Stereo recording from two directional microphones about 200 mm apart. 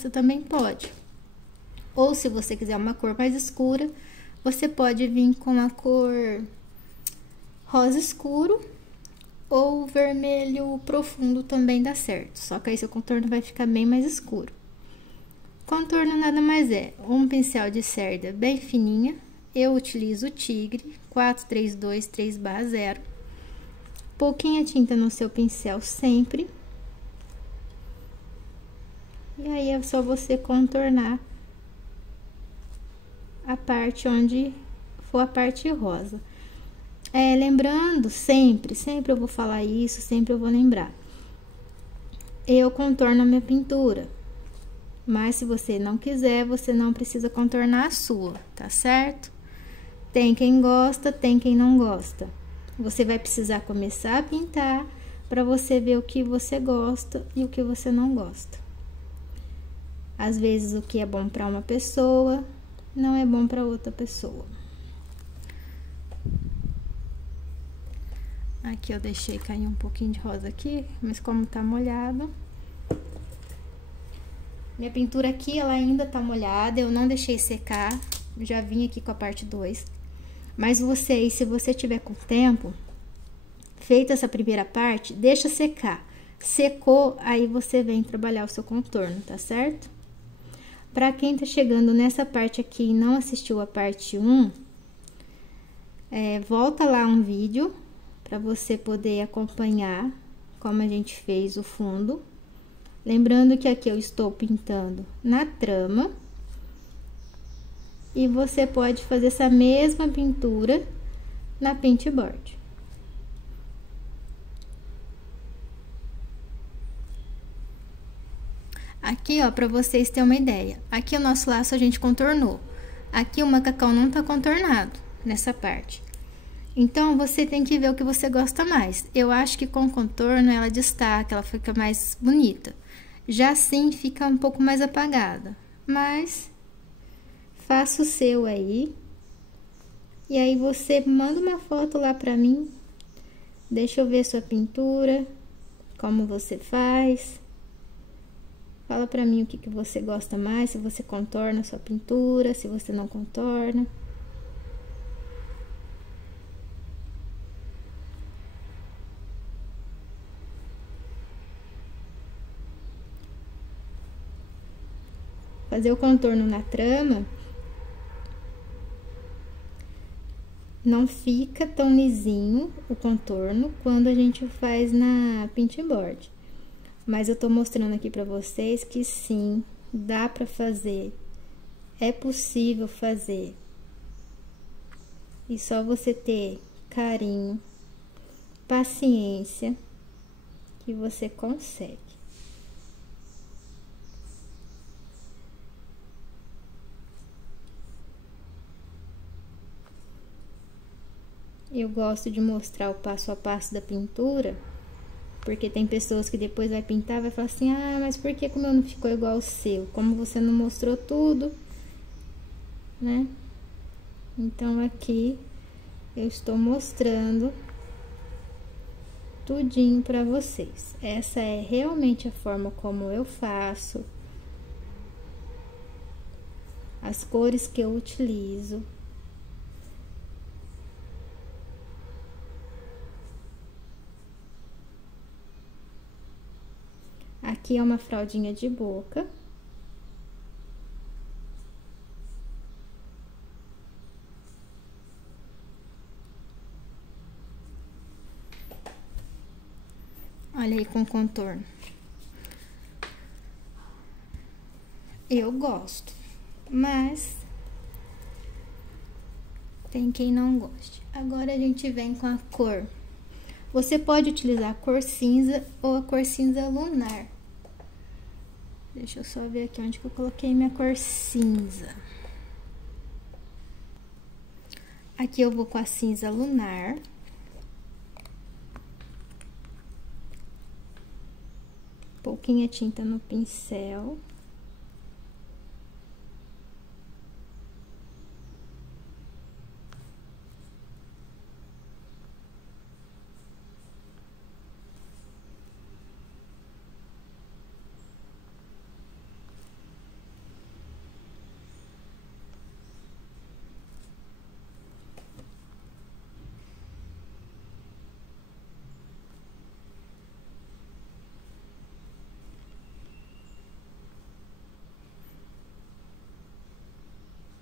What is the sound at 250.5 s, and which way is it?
A woman's voice, 55° left (ahead or behind).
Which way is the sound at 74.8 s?
40° left (ahead or behind).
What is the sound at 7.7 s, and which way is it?
Speech, 55° left (ahead or behind).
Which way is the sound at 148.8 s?
35° left (ahead or behind).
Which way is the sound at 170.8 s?
30° left (ahead or behind).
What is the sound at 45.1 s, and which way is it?
A woman's voice, 35° left (ahead or behind).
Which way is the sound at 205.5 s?
35° left (ahead or behind).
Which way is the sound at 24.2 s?
35° left (ahead or behind).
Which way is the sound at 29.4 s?
35° left (ahead or behind).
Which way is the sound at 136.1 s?
45° left (ahead or behind).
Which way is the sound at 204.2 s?
30° left (ahead or behind).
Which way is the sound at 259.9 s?
45° left (ahead or behind).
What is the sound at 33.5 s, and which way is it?
A woman's voice, 35° left (ahead or behind).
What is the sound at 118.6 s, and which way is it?
A woman's voice, 50° left (ahead or behind).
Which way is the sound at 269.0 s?
50° left (ahead or behind).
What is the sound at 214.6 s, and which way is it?
A woman's voice, 30° left (ahead or behind).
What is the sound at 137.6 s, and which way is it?
Speech, 40° left (ahead or behind).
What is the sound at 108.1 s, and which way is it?
A woman's voice, 35° left (ahead or behind).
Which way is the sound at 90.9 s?
35° left (ahead or behind).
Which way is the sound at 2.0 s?
40° left (ahead or behind).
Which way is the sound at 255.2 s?
45° left (ahead or behind).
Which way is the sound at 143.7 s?
35° left (ahead or behind).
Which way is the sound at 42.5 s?
30° left (ahead or behind).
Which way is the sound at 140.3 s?
40° left (ahead or behind).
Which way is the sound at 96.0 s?
40° left (ahead or behind).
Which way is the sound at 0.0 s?
45° left (ahead or behind).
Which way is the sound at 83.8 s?
35° left (ahead or behind).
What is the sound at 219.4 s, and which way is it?
A woman's voice, 30° left (ahead or behind).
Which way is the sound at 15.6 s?
35° left (ahead or behind).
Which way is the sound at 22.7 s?
45° left (ahead or behind).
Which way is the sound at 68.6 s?
50° left (ahead or behind).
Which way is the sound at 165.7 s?
35° left (ahead or behind).